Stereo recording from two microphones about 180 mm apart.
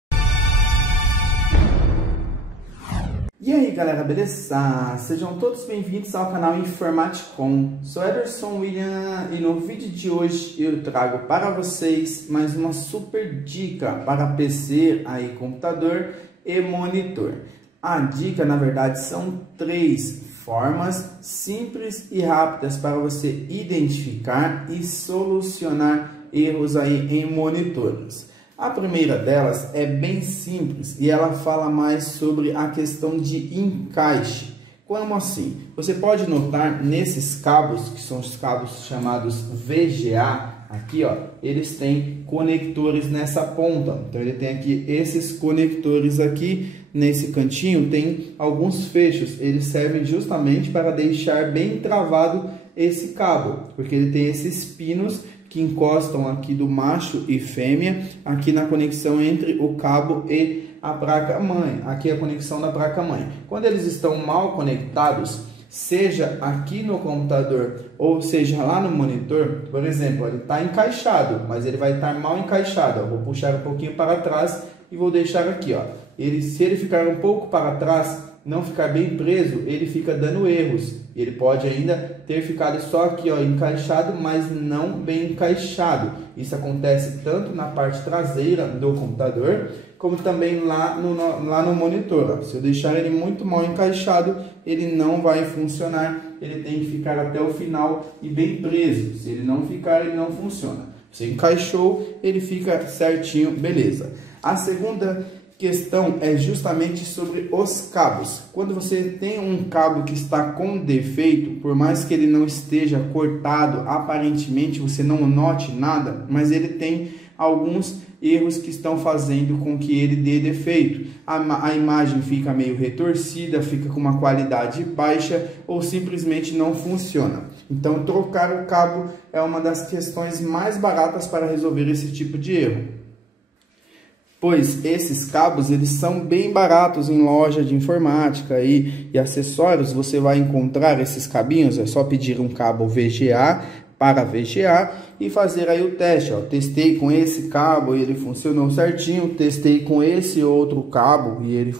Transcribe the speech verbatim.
E aí galera, beleza? Sejam todos bem-vindos ao canal Informaticom. Sou Ederson William e no vídeo de hoje eu trago para vocês mais uma super dica para P C, aí, computador e monitor. A dica, na verdade, são três formas simples e rápidas para você identificar e solucionar erros aí em monitores. A primeira delas é bem simples e ela fala mais sobre a questão de encaixe. Como assim? Você pode notar nesses cabos, que são os cabos chamados V G A, aqui ó, eles têm conectores nessa ponta. Então ele tem aqui esses conectores aqui, nesse cantinho tem alguns fechos. Eles servem justamente para deixar bem travado esse cabo, porque ele tem esses pinos que encostam aqui do macho e fêmea, aqui na conexão entre o cabo e a placa-mãe. Aqui é a conexão da placa-mãe. Quando eles estão mal conectados, seja aqui no computador ou seja lá no monitor, por exemplo, ele está encaixado, mas ele vai estar mal encaixado. Eu vou puxar um pouquinho para trás e vou deixar aqui, ó. Ele, se ele ficar um pouco para trás, não ficar bem preso, ele fica dando erros. Ele pode ainda ter ficado só aqui, ó, encaixado, mas não bem encaixado. Isso acontece tanto na parte traseira do computador, como também lá no, no, lá no monitor. Ó. Se eu deixar ele muito mal encaixado, ele não vai funcionar. Ele tem que ficar até o final e bem preso. Se ele não ficar, ele não funciona. Você encaixou, ele fica certinho, beleza. A segunda questão é justamente sobre os cabos. Quando você tem um cabo que está com defeito, por mais que ele não esteja cortado, aparentemente você não note nada, mas ele tem alguns erros que estão fazendo com que ele dê defeito. A, a imagem fica meio retorcida, fica com uma qualidade baixa ou simplesmente não funciona. Então trocar o cabo é uma das questões mais baratas para resolver esse tipo de erro, pois esses cabos eles são bem baratos em loja de informática e, e acessórios. Você vai encontrar esses cabinhos, é só pedir um cabo V G A para V G A e fazer aí o teste. Ó. Testei com esse cabo e ele funcionou certinho, testei com esse outro cabo e ele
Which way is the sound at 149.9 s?
30° right (ahead or behind).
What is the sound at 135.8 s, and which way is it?
Speech, 10° right (ahead or behind).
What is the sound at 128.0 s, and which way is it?
Speech, 20° right (ahead or behind).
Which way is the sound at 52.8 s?
35° right (ahead or behind).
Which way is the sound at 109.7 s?
Centre (ahead or behind).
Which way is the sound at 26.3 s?
20° right (ahead or behind).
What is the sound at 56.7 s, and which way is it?
Speech, 40° right (ahead or behind).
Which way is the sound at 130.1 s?
20° right (ahead or behind).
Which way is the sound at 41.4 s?
25° right (ahead or behind).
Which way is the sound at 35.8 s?
35° right (ahead or behind).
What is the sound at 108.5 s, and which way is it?
Speech, 25° right (ahead or behind).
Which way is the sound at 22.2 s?
15° right (ahead or behind).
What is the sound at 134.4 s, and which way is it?
Speech, 10° right (ahead or behind).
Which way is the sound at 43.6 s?
40° right (ahead or behind).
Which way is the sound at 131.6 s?
Centre (ahead or behind).